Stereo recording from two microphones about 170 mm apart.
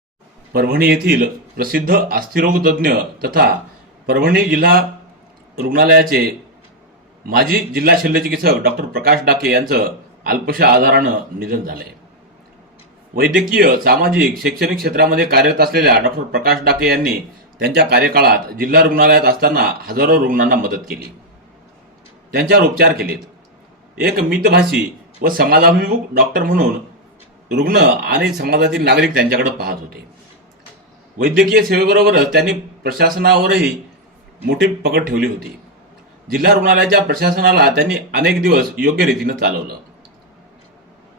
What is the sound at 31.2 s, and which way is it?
A man's voice, 60° right (ahead or behind).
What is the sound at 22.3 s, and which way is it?
A man's voice, 65° right (ahead or behind).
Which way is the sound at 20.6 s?
60° right (ahead or behind).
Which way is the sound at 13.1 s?
65° right (ahead or behind).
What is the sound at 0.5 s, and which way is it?
Speech, 65° right (ahead or behind).